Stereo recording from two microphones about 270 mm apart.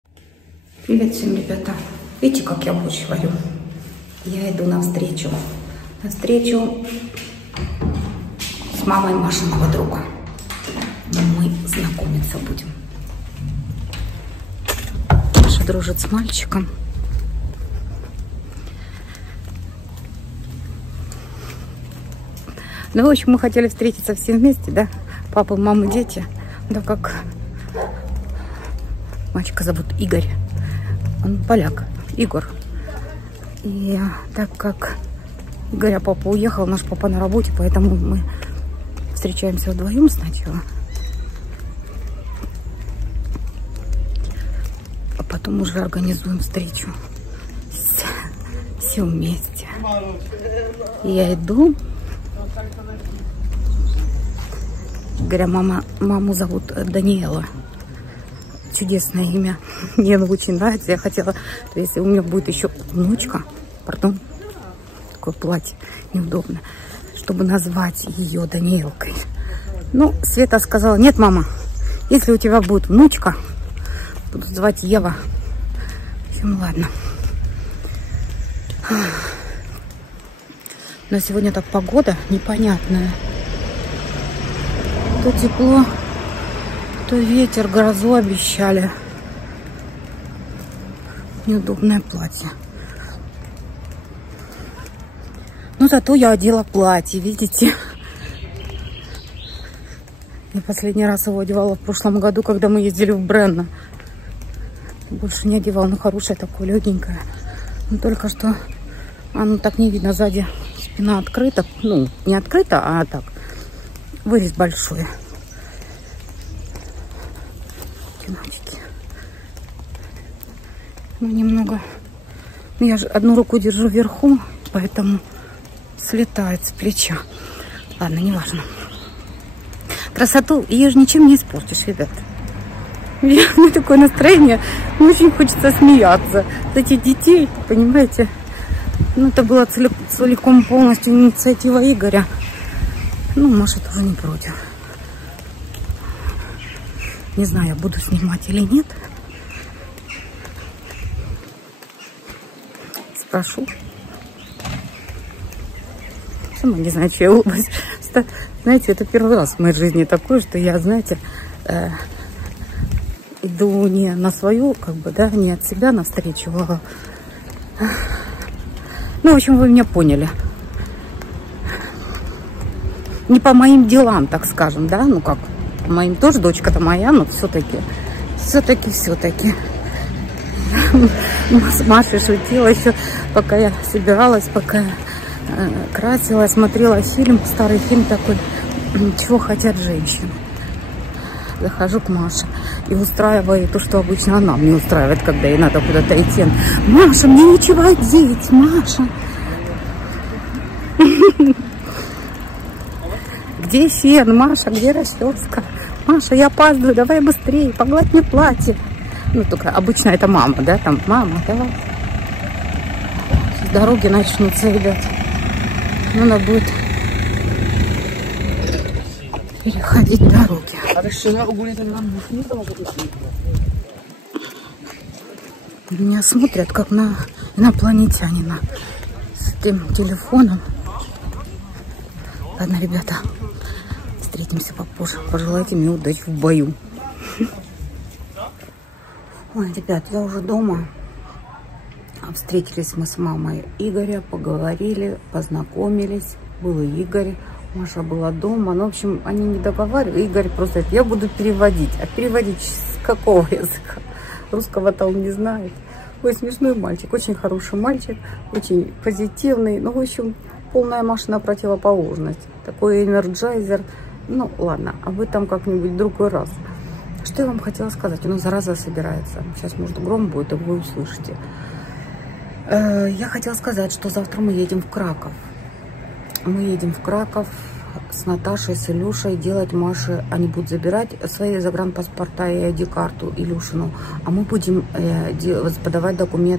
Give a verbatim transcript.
Привет всем, ребята! Видите, как я борщ варю? Я иду навстречу. Навстречу с мамой Машиного друга. Мы знакомиться будем. Маша дружит с мальчиком. Ну, в общем, мы хотели встретиться все вместе, да? Папа, мама, дети. Да как мальчика зовут Игорь. Он поляк, Игорь. И так как Игоря папа уехал, наш папа на работе, поэтому мы встречаемся вдвоем сначала. А потом уже организуем встречу. Все вместе. И я иду. Игоря мама, маму зовут Даниэла. Чудесное имя. Мне оно очень нравится. Я хотела, если у меня будет еще внучка, пардон, такое платье неудобно, чтобы назвать ее Даниэлкой. Ну, Света сказала: нет, мама, если у тебя будет внучка, буду звать Ева. В общем, ладно. Но сегодня так погода непонятная. То тепло, то ветер, грозу обещали. Неудобное платье. Но зато я одела платье, видите? Я последний раз его одевала в прошлом году, когда мы ездили в Бренно. Больше не одевала, но хорошее такое, легенькое. Но только что оно так не видно, сзади спина открыта. Ну, не открыта, а так. Вырез большой. Киночки. Ну, немного. Я же одну руку держу вверху, поэтому слетает с плеча. Ладно, не важно. Красоту ее же ничем не испортишь, ребят. У меня такое настроение. Мне очень хочется смеяться. С этих детей, понимаете? Ну, это было целиком полностью инициатива Игоря. Ну, Маша тоже не против. Не знаю, я буду снимать или нет. Спрошу. Сама не знаю, что я улыбаюсь. Знаете, это первый раз в моей жизни такое, что я, знаете, э, иду не на свою, как бы, да, не от себя навстречу, а... Ну, в общем, вы меня поняли. Не по моим делам, так скажем, да, ну как, по моим тоже, дочка-то моя, но все-таки, все-таки, все-таки. С Машей шутила еще, пока я собиралась, пока я э, красилась, смотрела фильм, старый фильм такой, «Чего хотят женщины». Захожу к Маше и устраиваю то, что обычно она мне устраивает, когда ей надо куда-то идти. Маша, мне нечего одеть, Маша. Где фен, Маша, где расческа? Маша, я опаздываю, давай быстрее, погладь мне платье. Ну, только обычно это мама, да, там, мама, давай. С дороги начнутся, ребят. Надо будет переходить дороги. Меня смотрят, как на инопланетянина с этим телефоном. Ладно, ребята. Встретимся попозже. Пожелайте мне удачи в бою. Ой, ребят, я уже дома. Встретились мы с мамой Игоря, поговорили, познакомились. Был Игорь, Маша была дома. Ну, в общем, они не договаривали. Игорь просто говорит: я буду переводить. А переводить с какого языка? Русского-то он не знает. Ой, смешной мальчик, очень хороший мальчик, очень позитивный. Ну, в общем, полная Машина противоположность. Такой энерджайзер. Ну, ладно, об этом как-нибудь в другой раз. Что я вам хотела сказать? У нас зараза собирается. Сейчас, может, гром будет, и вы услышите. Я хотела сказать, что завтра мы едем в Краков. Мы едем в Краков с Наташей, с Илюшей делать Маше. Они будут забирать свои загранпаспорта и ай ди-карту Илюшину. А мы будем подавать документ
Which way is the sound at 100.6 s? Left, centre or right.
Centre.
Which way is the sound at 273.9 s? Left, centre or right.
Centre.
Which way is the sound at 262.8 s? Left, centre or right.
Centre.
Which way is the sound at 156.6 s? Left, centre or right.
Centre.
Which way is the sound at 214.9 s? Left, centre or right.
Right.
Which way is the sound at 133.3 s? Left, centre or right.
Centre.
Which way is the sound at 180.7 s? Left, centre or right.
Centre.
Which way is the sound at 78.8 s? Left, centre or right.
Centre.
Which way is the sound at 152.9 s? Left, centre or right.
Centre.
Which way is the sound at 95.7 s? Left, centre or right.
Centre.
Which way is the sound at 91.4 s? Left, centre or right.
Centre.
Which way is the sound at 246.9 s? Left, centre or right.
Centre.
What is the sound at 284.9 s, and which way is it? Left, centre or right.
Speech, centre.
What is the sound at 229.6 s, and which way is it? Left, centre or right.
Speech, centre.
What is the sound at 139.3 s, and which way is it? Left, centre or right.
Speech, centre.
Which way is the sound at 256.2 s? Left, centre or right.
Centre.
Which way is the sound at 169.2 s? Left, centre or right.
Centre.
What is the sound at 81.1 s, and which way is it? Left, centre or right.
Speech, centre.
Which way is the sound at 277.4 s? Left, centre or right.
Centre.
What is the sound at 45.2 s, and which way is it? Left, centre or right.
Speech, centre.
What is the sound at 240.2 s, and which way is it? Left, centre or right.
Speech, centre.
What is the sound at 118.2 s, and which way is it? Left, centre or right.
Whispering, centre.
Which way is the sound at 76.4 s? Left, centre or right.
Centre.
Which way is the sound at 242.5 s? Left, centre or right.
Centre.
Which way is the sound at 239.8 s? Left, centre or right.
Centre.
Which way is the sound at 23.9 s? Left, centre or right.
Centre.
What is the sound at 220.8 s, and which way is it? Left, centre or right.
Speech, right.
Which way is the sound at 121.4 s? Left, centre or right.
Centre.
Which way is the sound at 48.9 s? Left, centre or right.
Centre.